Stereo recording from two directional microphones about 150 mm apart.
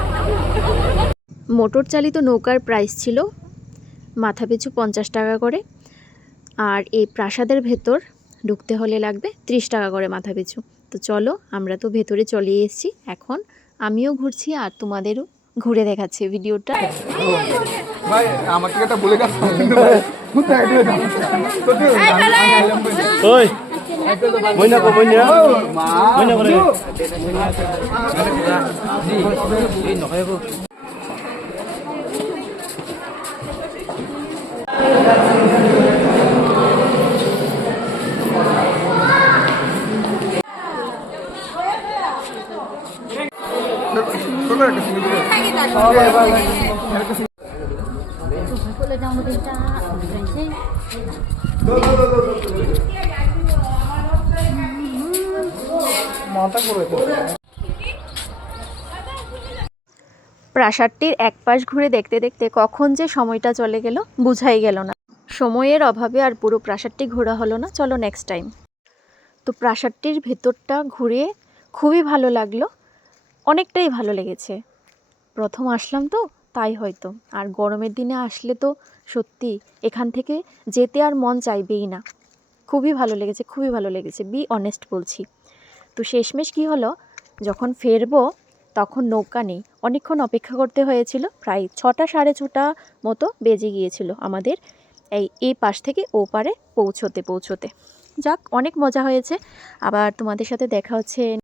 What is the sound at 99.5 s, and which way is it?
A woman's voice, centre (ahead or behind).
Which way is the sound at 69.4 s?
15° right (ahead or behind).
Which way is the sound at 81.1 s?
20° right (ahead or behind).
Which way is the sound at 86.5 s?
15° right (ahead or behind).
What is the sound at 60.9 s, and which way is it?
A woman's voice, 15° right (ahead or behind).